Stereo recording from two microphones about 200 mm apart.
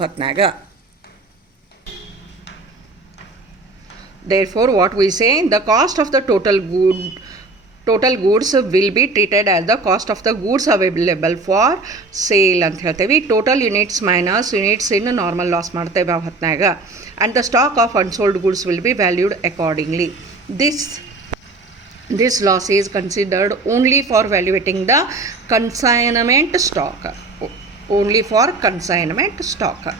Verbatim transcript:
ಹೊತ್ನಾಗ. Therefore, what we say, the cost of the total good total goods will be treated as the cost of the goods available for sale ಅಂತ ಹೇಳ್ತೇವೆ. Total units minus units in normal loss ಮಾಡ್ತೇವೆ ಆ ಹೊತ್ನಾಗ. And the stock of unsold goods will be valued accordingly. This this loss is considered only for ವ್ಯಾಲ್ಯೂಯೇಟಿಂಗ್ the consignment stock. Only for consignment stock.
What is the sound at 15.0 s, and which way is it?
Speech, 15° right (ahead or behind).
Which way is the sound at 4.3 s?
20° right (ahead or behind).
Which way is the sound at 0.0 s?
25° right (ahead or behind).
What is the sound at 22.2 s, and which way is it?
Speech, 15° right (ahead or behind).